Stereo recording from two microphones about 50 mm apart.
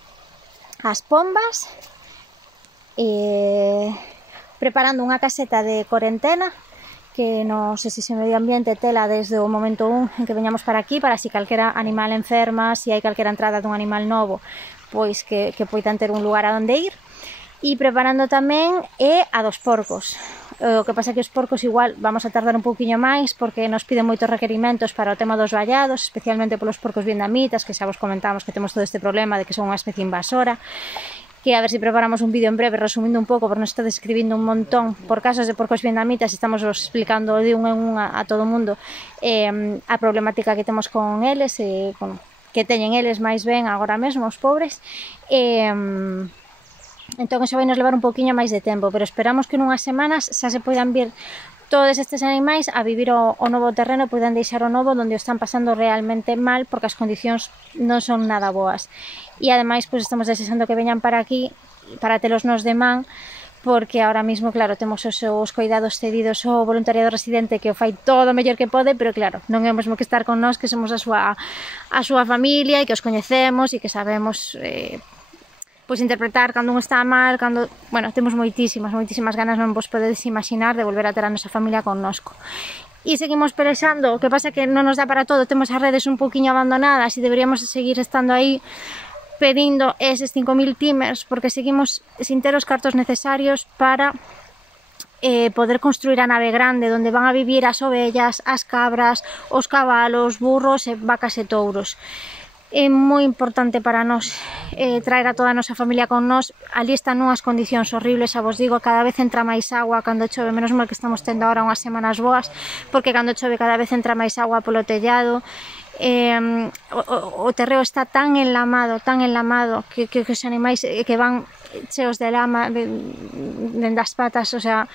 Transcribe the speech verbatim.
as pombas, e preparando unha caseta de corentena que non sei se se medio ambiente tela desde o momento un en que veñamos para aquí, para si calquera animal enferma, si hai calquera entrada dun animal novo, pois que, que poidan ter un lugar a onde ir. E preparando tamén e a dos porcos. O que pasa que os porcos igual vamos a tardar un pouquiño máis porque nos piden moitos requerimentos para o tema dos vallados, especialmente polos porcos vietnamitas, que xa vos comentamos que temos todo este problema de que son unha especie invasora, que a ver se si preparamos un vídeo en breve resumindo un pouco, porque nos está describindo un montón por casos de porcos vietnamitas, estamos explicando de un en un a, a todo o mundo eh, a problemática que temos con eles, eh, con, que teñen eles máis ben agora mesmo, os pobres, e... Eh, entón iso vai nos levar un pouquiño máis de tempo, pero esperamos que nunhas semanas xa se poidan vir todos estes animais a vivir o, o novo terreno, poidan deixar o novo onde o están pasando realmente mal porque as condicións non son nada boas. E ademais pois estamos desexando que veñan para aquí para telos nos de man, porque ahora mismo, claro, temos os, os cuidados cedidos ao voluntariado residente que o fai todo o mellor que pode, pero claro, non é o mesmo que estar con nós, que somos a súa, a súa familia e que os coñecemos e que sabemos eh, pois interpretar cando un está mal, cando, bueno, temos moitísimas, moitísimas ganas, non vos podedes imaginar de volver a ter a nosa familia connosco. E seguimos pelexando, o que pasa que non nos dá para todo, temos as redes un poquinho abandonadas e deberíamos seguir estando aí pedindo eses cinco mil timers, porque seguimos sin ter os cartos necesarios para eh, poder construir a nave grande, onde van a vivir as ovellas, as cabras, os cabalos, burros, e vacas e touros. É moi importante para nós eh, traer a toda a nosa familia con nós. Ali están nunhas condicións horribles, xa vos digo, cada vez entra máis agua cando chove, menos mal que estamos tendo agora unhas semanas boas, porque cando chove cada vez entra máis agua polo tellado. Eh, o, o terreo está tan enlamado, tan enlamado, que, que, que os animais que van cheos de lama dende as patas, o sea,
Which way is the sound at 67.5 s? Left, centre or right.
Right.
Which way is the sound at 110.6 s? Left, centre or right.
Right.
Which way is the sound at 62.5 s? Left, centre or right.
Right.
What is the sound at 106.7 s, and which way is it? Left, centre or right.
Speech, right.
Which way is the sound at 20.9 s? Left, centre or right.
Right.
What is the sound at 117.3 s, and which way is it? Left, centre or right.
A woman's voice, centre.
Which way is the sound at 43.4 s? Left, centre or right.
Right.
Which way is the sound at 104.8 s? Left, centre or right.
Centre.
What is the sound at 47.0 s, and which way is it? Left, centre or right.
Speech, right.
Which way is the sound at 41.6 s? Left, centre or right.
Right.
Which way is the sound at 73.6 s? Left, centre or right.
Right.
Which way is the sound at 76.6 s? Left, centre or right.
Right.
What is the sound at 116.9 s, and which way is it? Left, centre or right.
Speech, right.